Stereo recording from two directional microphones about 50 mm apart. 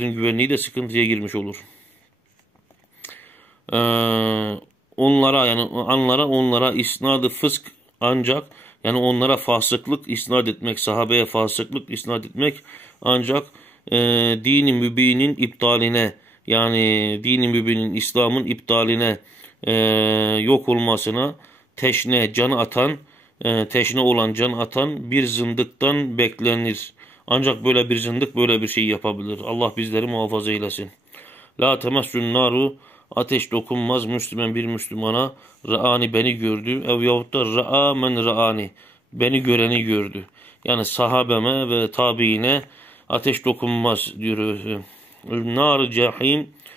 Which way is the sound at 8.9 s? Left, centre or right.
Left.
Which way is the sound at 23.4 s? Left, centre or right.
Left.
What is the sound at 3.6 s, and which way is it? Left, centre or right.
Speech, left.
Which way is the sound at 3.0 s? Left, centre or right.
Left.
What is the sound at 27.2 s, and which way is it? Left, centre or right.
Speech, left.